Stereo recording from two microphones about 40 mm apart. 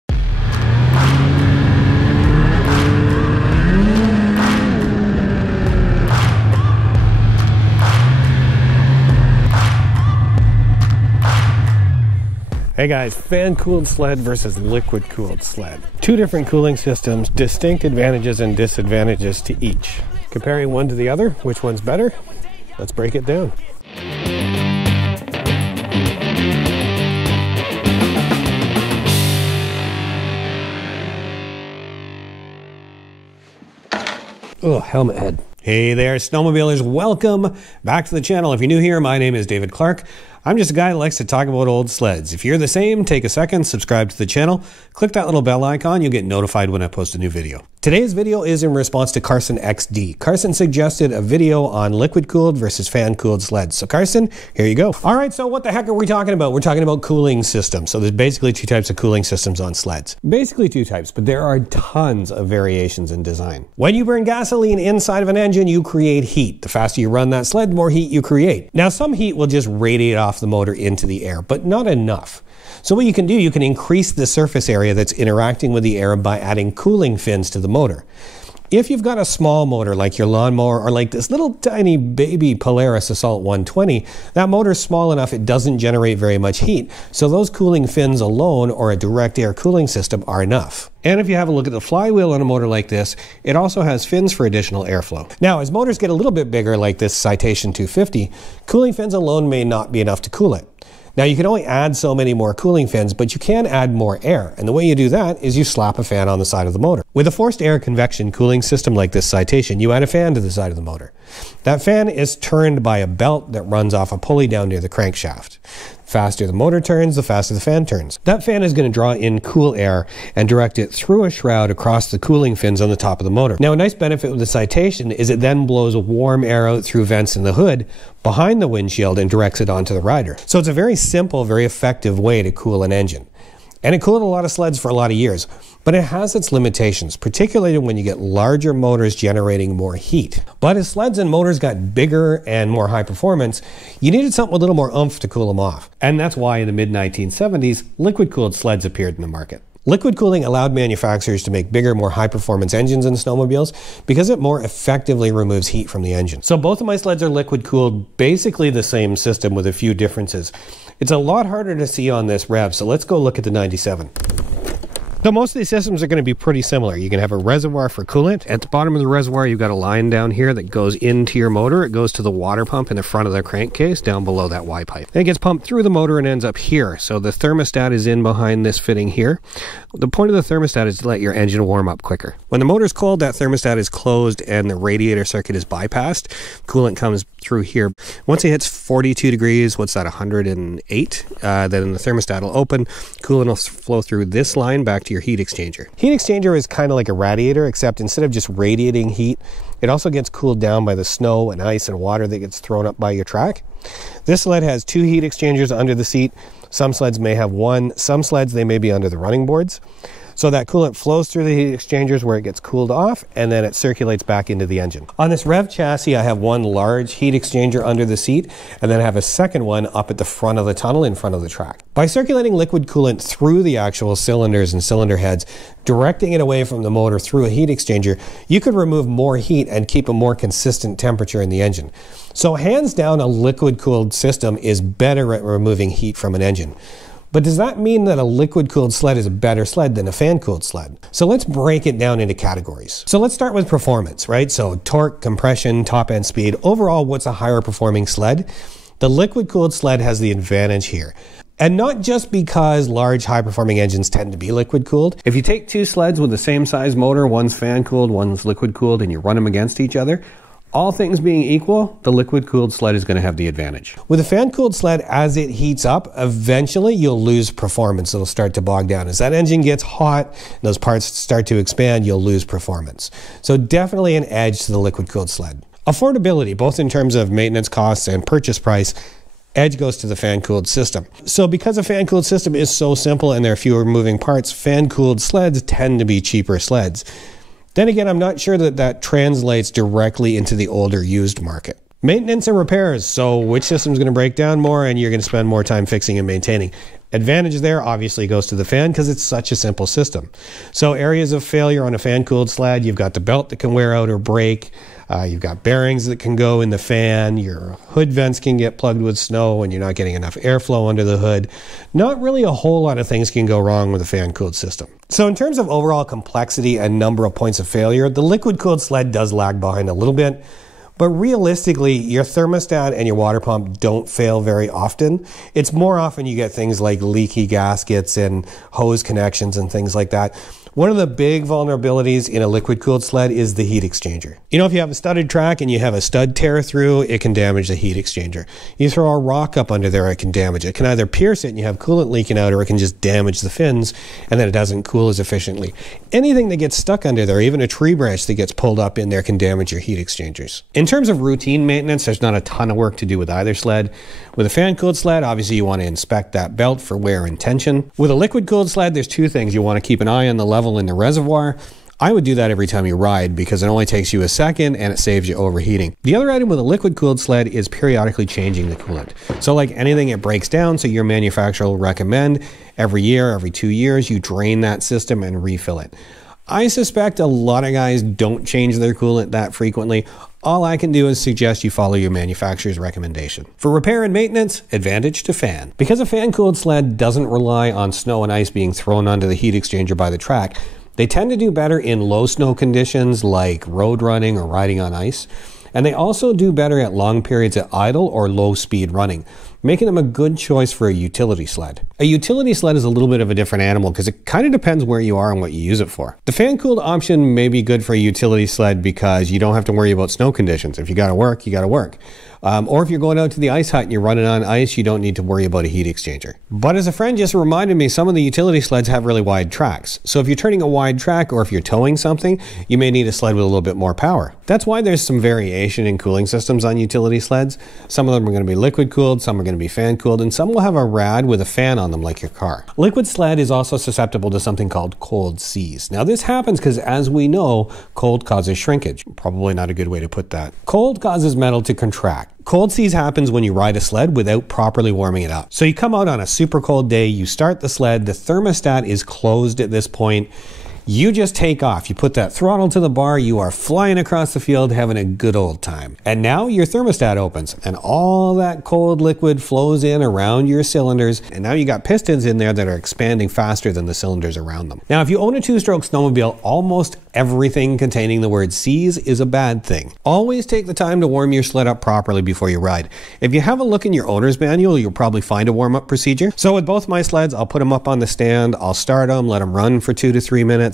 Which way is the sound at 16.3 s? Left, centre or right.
Centre.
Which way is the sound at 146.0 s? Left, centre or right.
Right.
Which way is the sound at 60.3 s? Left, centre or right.
Left.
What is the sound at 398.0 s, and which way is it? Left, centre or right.
Speech, left.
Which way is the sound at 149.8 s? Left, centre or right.
Centre.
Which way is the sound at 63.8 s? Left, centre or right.
Centre.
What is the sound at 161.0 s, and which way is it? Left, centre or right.
Speech, right.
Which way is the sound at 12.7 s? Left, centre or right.
Right.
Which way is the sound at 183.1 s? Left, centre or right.
Centre.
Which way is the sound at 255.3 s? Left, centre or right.
Left.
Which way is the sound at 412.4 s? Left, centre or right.
Centre.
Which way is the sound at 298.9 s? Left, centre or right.
Centre.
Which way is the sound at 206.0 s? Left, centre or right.
Right.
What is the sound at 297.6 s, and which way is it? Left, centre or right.
Speech, right.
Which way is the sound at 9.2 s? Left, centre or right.
Centre.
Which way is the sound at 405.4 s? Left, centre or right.
Centre.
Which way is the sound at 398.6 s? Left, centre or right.
Centre.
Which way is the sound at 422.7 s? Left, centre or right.
Centre.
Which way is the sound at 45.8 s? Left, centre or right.
Centre.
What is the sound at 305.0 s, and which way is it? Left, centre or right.
Speech, right.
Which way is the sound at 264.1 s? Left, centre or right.
Centre.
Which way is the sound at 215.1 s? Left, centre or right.
Centre.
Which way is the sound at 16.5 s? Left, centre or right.
Right.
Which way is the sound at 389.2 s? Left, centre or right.
Centre.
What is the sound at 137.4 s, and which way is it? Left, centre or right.
Speech, centre.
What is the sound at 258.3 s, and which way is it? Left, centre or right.
Speech, left.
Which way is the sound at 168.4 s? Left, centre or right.
Right.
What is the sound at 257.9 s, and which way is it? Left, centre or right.
Speech, left.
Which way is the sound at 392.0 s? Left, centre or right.
Centre.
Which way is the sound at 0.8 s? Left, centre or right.
Centre.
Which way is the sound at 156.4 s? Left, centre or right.
Right.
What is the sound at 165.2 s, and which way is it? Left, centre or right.
Speech, right.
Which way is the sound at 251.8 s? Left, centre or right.
Centre.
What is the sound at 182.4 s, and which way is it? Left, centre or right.
Speech, centre.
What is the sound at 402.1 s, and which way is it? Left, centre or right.
Speech, centre.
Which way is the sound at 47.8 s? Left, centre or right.
Centre.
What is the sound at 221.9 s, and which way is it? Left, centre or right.
Speech, centre.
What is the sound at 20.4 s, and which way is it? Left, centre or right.
Speech, right.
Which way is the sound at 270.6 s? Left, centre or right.
Centre.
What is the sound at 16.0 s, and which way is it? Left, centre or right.
Speech, right.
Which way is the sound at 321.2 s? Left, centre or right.
Centre.